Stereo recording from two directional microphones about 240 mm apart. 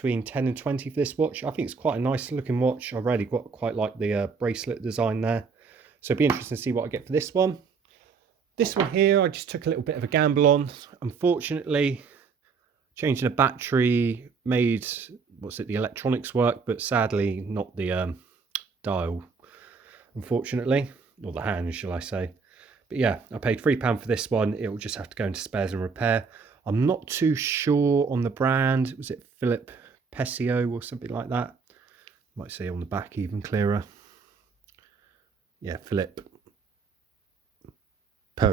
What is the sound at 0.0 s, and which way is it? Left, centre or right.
Speech, centre.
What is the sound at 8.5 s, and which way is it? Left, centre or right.
Speech, right.